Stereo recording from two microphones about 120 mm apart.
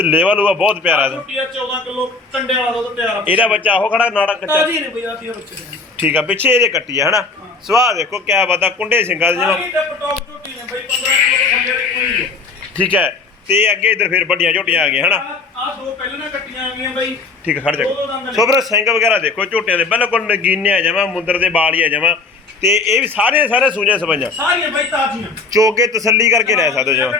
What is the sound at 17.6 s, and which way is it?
A man's voice, 10° right (ahead or behind).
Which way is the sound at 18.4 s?
30° right (ahead or behind).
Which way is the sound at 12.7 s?
10° left (ahead or behind).